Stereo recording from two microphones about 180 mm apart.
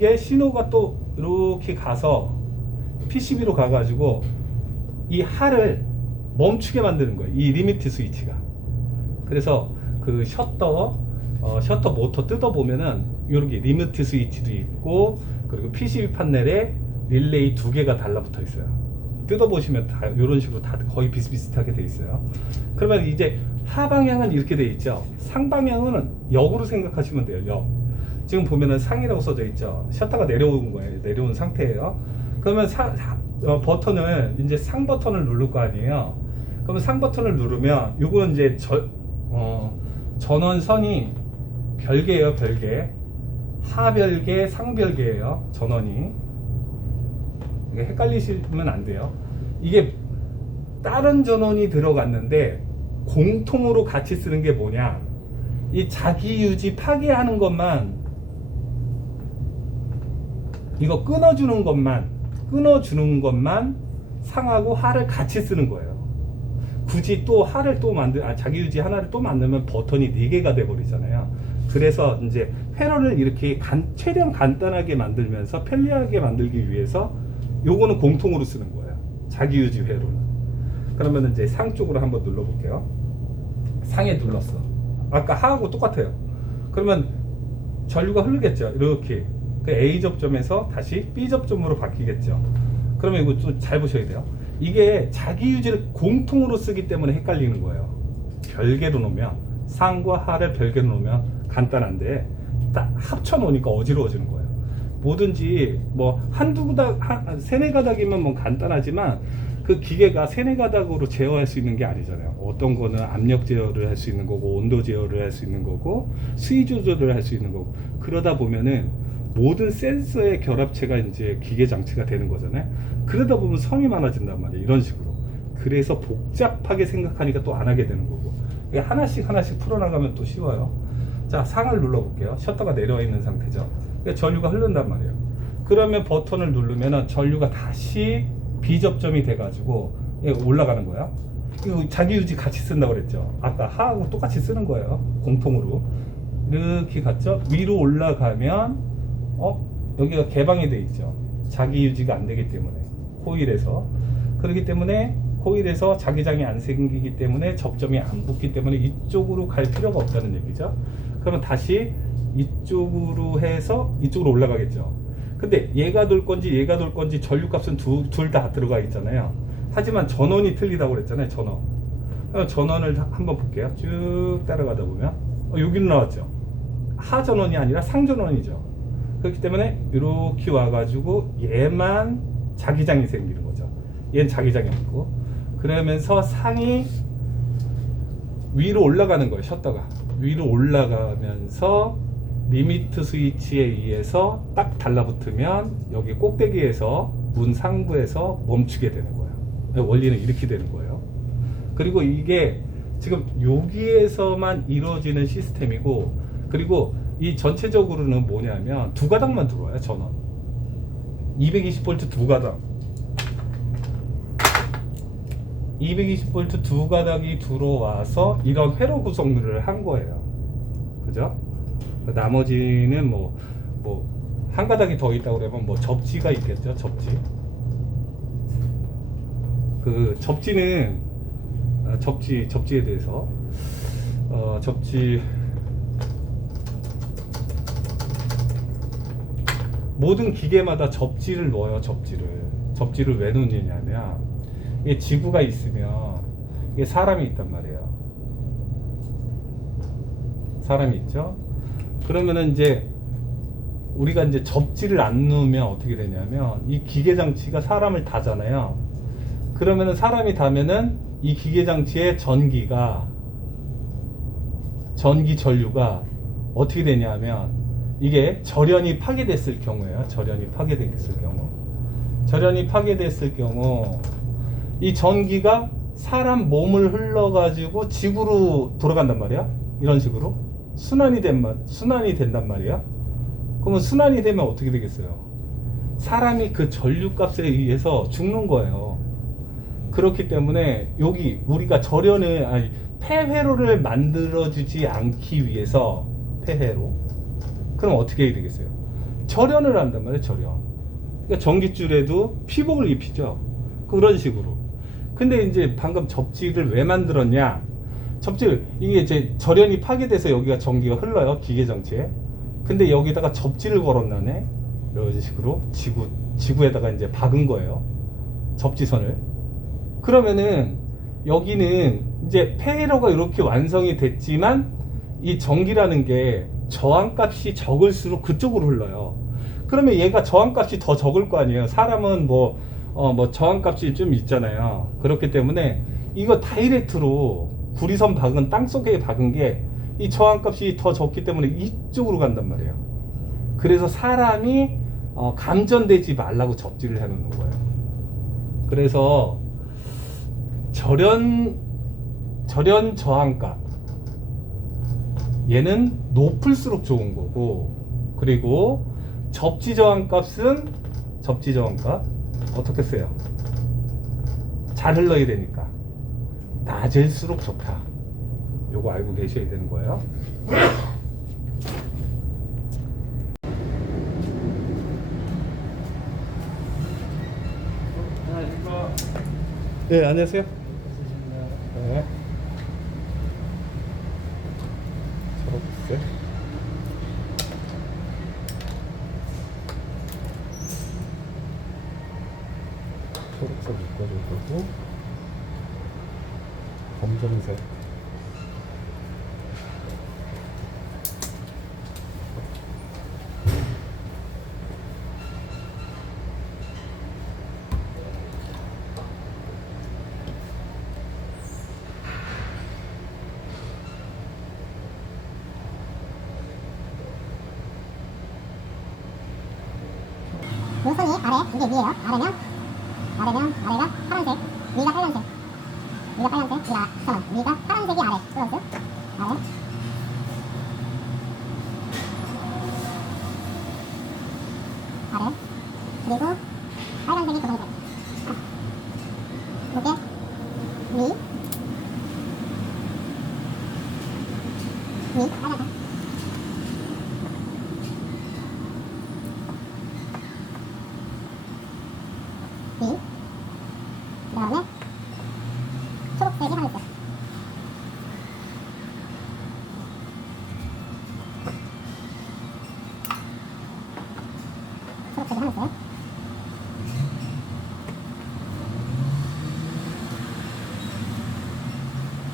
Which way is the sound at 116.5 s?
45° right (ahead or behind).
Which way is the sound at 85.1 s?
15° right (ahead or behind).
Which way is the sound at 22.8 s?
45° right (ahead or behind).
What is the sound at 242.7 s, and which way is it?
Speech, 30° right (ahead or behind).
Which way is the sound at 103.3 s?
40° right (ahead or behind).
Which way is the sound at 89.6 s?
15° right (ahead or behind).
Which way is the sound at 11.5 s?
45° right (ahead or behind).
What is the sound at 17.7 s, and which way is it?
Speech, 40° right (ahead or behind).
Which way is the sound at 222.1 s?
55° right (ahead or behind).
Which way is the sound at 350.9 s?
35° right (ahead or behind).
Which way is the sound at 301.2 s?
35° right (ahead or behind).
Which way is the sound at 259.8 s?
25° right (ahead or behind).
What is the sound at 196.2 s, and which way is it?
A man's voice, 35° right (ahead or behind).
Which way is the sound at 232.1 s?
55° right (ahead or behind).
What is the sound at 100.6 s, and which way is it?
A man's voice, 45° right (ahead or behind).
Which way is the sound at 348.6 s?
40° right (ahead or behind).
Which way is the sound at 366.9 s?
25° right (ahead or behind).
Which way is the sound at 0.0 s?
35° right (ahead or behind).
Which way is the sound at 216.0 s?
30° right (ahead or behind).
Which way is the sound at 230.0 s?
45° right (ahead or behind).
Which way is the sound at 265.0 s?
25° right (ahead or behind).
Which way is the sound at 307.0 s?
30° right (ahead or behind).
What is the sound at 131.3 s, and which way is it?
Speech, 20° right (ahead or behind).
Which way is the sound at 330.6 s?
20° right (ahead or behind).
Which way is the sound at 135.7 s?
40° right (ahead or behind).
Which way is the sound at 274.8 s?
25° right (ahead or behind).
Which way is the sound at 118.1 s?
50° right (ahead or behind).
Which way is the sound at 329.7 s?
25° right (ahead or behind).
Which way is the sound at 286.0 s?
25° right (ahead or behind).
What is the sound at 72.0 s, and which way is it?
A man's voice, 50° right (ahead or behind).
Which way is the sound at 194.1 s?
40° right (ahead or behind).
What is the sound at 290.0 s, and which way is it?
A man's voice, 25° right (ahead or behind).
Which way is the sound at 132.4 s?
40° right (ahead or behind).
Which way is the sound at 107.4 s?
50° right (ahead or behind).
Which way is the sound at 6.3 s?
40° right (ahead or behind).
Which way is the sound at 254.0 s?
30° right (ahead or behind).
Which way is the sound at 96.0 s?
40° right (ahead or behind).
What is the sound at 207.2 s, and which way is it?
A man's voice, 45° right (ahead or behind).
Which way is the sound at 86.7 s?
40° right (ahead or behind).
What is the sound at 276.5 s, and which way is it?
A man's voice, 25° right (ahead or behind).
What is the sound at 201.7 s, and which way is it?
A man's voice, 50° right (ahead or behind).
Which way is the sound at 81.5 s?
45° right (ahead or behind).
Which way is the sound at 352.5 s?
25° right (ahead or behind).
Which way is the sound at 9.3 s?
45° right (ahead or behind).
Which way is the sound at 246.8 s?
25° right (ahead or behind).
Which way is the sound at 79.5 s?
45° right (ahead or behind).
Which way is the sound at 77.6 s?
45° right (ahead or behind).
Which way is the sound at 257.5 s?
25° right (ahead or behind).